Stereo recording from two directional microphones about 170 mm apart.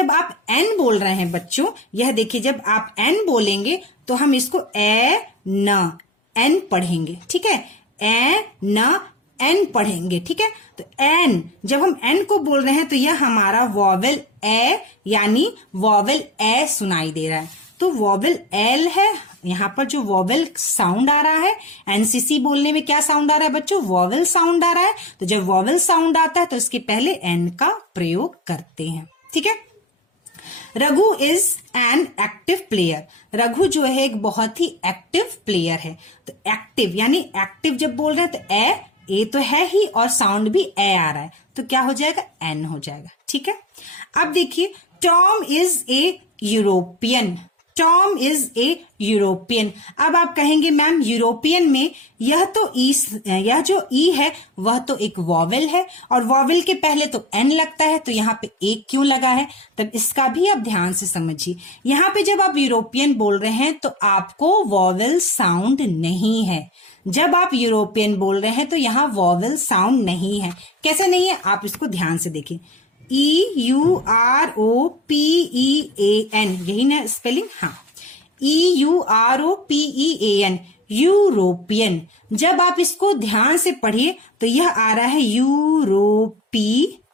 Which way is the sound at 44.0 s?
45° left (ahead or behind).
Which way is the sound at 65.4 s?
35° left (ahead or behind).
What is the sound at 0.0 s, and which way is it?
A woman's voice, 45° left (ahead or behind).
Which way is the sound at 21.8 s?
45° left (ahead or behind).